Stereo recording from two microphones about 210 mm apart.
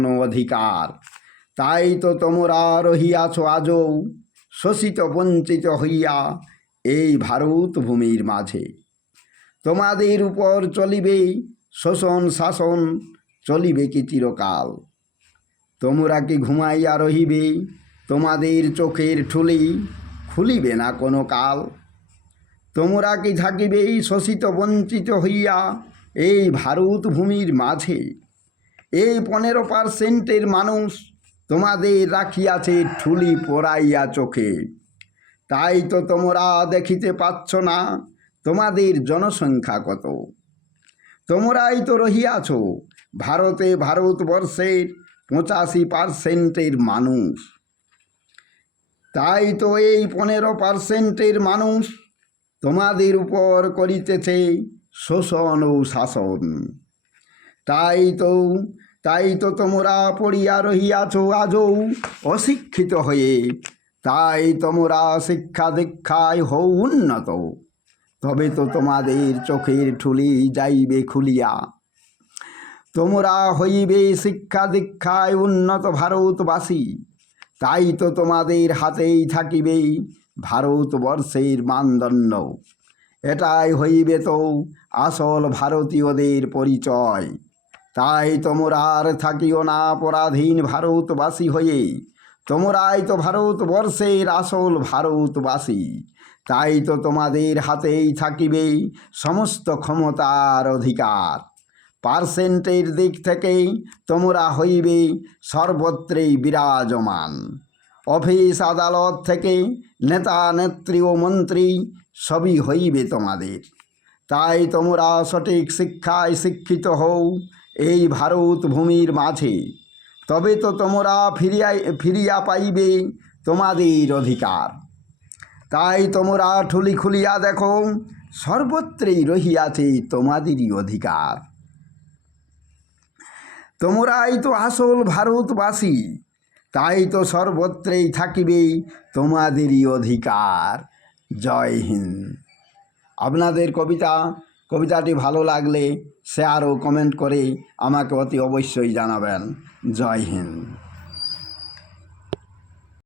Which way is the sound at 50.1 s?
25° left (ahead or behind).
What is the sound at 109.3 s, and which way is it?
A man's voice, 15° left (ahead or behind).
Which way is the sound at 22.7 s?
20° left (ahead or behind).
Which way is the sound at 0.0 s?
15° left (ahead or behind).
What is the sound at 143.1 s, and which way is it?
A man's voice, 15° left (ahead or behind).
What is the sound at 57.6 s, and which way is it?
A man's voice, 25° left (ahead or behind).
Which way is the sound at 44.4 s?
20° left (ahead or behind).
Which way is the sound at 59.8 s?
90° left.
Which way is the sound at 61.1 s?
15° left (ahead or behind).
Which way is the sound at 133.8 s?
15° left (ahead or behind).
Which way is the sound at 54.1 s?
25° left (ahead or behind).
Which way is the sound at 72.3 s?
20° left (ahead or behind).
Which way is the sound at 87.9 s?
20° left (ahead or behind).